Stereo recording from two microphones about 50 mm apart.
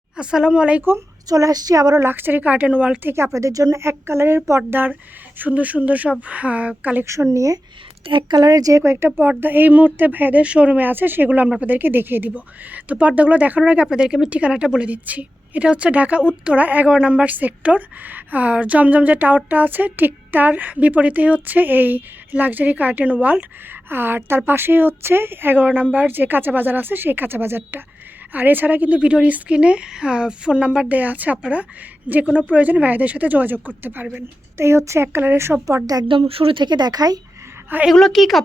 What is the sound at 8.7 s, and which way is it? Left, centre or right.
Speech, right.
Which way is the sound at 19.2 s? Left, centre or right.
Right.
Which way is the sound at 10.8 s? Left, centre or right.
Right.